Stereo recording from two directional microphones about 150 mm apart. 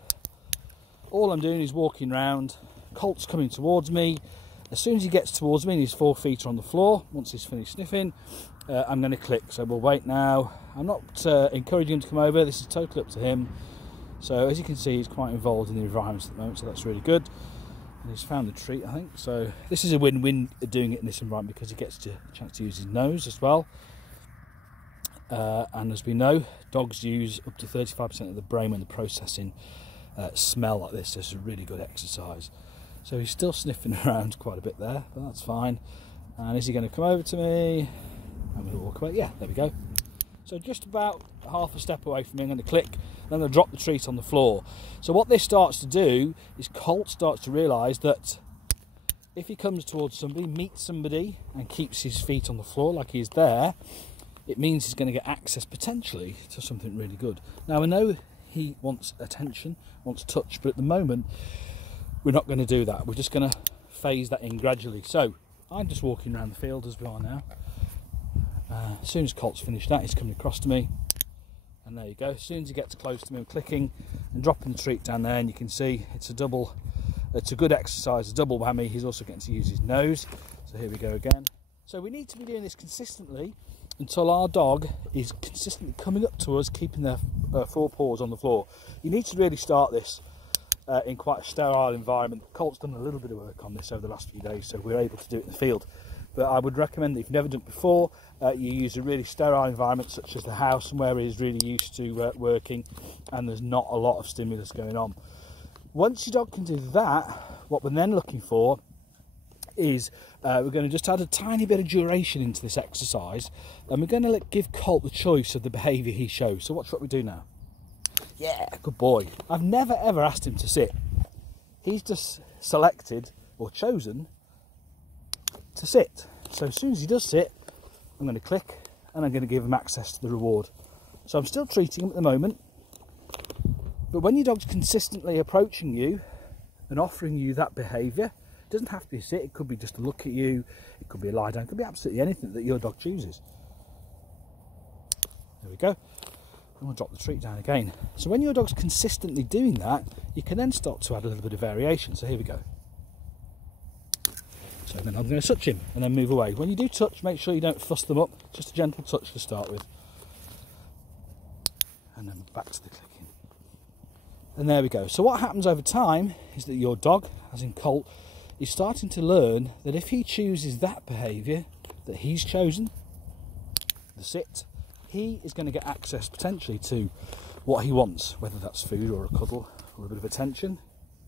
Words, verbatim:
All I'm doing is walking round. Colt's coming towards me. As soon as he gets towards me and his four feet are on the floor, once he's finished sniffing, uh, I'm going to click. So we'll wait now. I'm not uh, encouraging him to come over. This is totally up to him. So as you can see, he's quite involved in the environment at the moment, so that's really good. And he's found a treat, I think. So this is a win-win doing it in this environment because he gets to, a chance to use his nose as well. Uh, and as we know, dogs use up to thirty-five percent of the brain when they're processing uh, smell like this. This is a really good exercise. So he's still sniffing around quite a bit there, but that's fine. And is he going to come over to me? I'm going to walk away. Yeah, there we go. So just about half a step away from me, I'm going to click, and I'm going to drop the treat on the floor. So what this starts to do is Colt starts to realise that if he comes towards somebody, meets somebody, and keeps his feet on the floor like he's there, it means he's going to get access potentially to something really good. Now I know he wants attention, wants touch, but at the moment we're not going to do that. We're just going to phase that in gradually. So I'm just walking around the field as we are now. Uh, as soon as Colt's finished that, he's coming across to me, and there you go. As soon as he gets close to me, I'm clicking and dropping the treat down there, and you can see it's a double, it's a good exercise, a double whammy. He's also getting to use his nose. So here we go again. So we need to be doing this consistently until our dog is consistently coming up to us, keeping their uh, four paws on the floor. You need to really start this uh, in quite a sterile environment. Colt's done a little bit of work on this over the last few days, so we're able to do it in the field. But I would recommend that if you've never done it before, uh, you use a really sterile environment such as the house, and where he is really used to uh, working and there's not a lot of stimulus going on. Once your dog can do that, what we're then looking for is uh, we're going to just add a tiny bit of duration into this exercise, and we're going to let, give Colt the choice of the behaviour he shows. So watch what we do now. Yeah, good boy. I've never ever asked him to sit. He's just selected or chosen to sit. So as soon as he does sit, I'm going to click and I'm going to give him access to the reward. So I'm still treating him at the moment, but when your dog's consistently approaching you and offering you that behaviour, it doesn't have to be a sit, it could be just a look at you, it could be a lie down, it could be absolutely anything that your dog chooses. There we go. And we'll drop the treat down again. So when your dog's consistently doing that, you can then start to add a little bit of variation. So here we go. So then I'm going to touch him and then move away. When you do touch, make sure you don't fuss them up. Just a gentle touch to start with. And then back to the clicking. And there we go. So what happens over time is that your dog, as in Colt, is starting to learn that if he chooses that behaviour that he's chosen, the sit, he is going to get access potentially to what he wants, whether that's food or a cuddle or a bit of attention.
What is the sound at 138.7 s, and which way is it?
Speech, 15° left (ahead or behind).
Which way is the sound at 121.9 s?
25° left (ahead or behind).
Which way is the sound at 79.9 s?
30° left (ahead or behind).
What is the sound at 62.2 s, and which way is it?
Speech, 35° left (ahead or behind).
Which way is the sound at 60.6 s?
35° left (ahead or behind).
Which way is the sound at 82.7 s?
50° left (ahead or behind).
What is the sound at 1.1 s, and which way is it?
Speech, 25° left (ahead or behind).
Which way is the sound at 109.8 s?
20° left (ahead or behind).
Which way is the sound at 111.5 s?
45° left (ahead or behind).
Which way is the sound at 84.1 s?
40° left (ahead or behind).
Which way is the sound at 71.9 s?
35° left (ahead or behind).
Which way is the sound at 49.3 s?
35° left (ahead or behind).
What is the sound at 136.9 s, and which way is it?
Speech, 20° left (ahead or behind).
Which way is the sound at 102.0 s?
35° left (ahead or behind).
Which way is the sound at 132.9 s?
40° right (ahead or behind).